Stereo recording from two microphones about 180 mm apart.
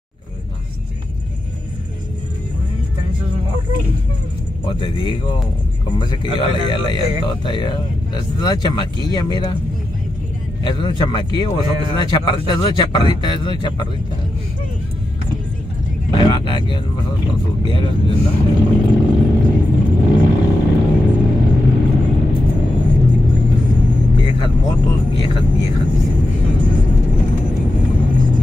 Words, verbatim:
Ahí están esos morros. O te digo, como ese que lleva la, ya, la llantota ya. Es una chamaquilla, mira. ¿Es una chamaquilla o son que es una chaparrita? Es una chaparrita, es una chaparrita. Ahí van cada quien con sus viejas. Viejas motos, viejas, viejas.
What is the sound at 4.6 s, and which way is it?
A man's voice, 25° left (ahead or behind).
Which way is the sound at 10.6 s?
25° left (ahead or behind).